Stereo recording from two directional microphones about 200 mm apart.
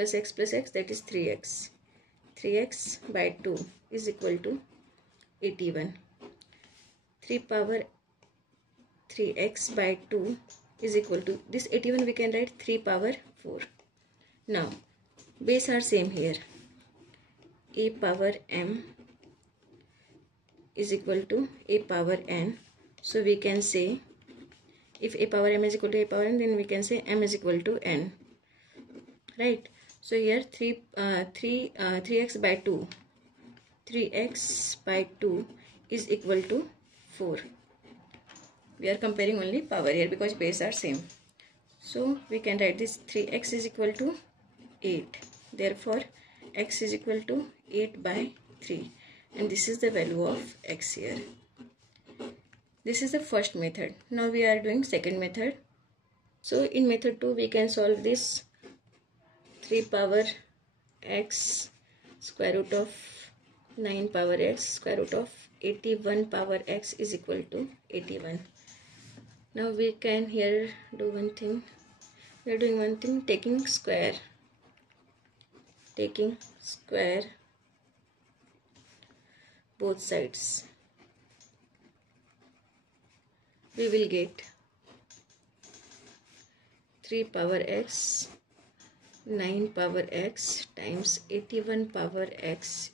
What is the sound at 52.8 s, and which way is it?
Speech, 55° right (ahead or behind).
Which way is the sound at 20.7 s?
65° right (ahead or behind).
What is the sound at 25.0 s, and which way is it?
Speech, 65° right (ahead or behind).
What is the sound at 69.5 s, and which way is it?
Speech, 60° right (ahead or behind).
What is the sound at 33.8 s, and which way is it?
Speech, 65° right (ahead or behind).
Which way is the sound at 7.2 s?
60° right (ahead or behind).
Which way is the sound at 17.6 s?
65° right (ahead or behind).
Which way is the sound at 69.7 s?
60° right (ahead or behind).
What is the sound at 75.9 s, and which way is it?
Speech, 60° right (ahead or behind).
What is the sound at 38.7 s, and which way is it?
Speech, 55° right (ahead or behind).